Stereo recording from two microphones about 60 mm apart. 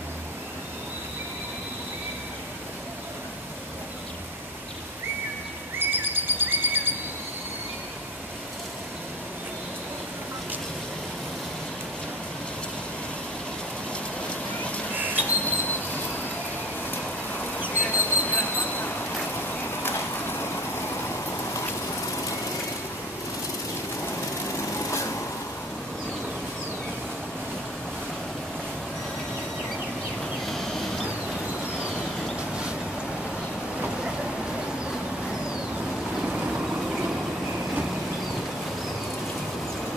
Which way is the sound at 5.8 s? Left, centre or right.
Right.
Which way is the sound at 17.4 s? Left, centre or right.
Left.